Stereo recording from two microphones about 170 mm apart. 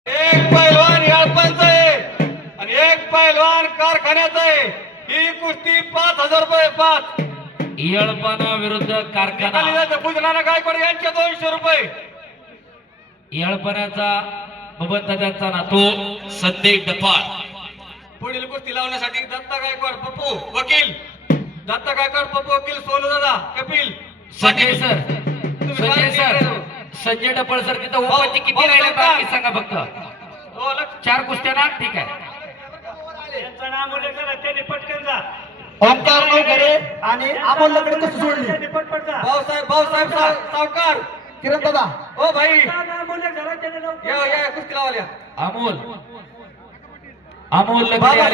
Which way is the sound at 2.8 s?
15° right (ahead or behind).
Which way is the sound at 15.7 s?
Centre (ahead or behind).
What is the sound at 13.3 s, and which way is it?
Speech, 10° right (ahead or behind).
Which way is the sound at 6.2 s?
15° right (ahead or behind).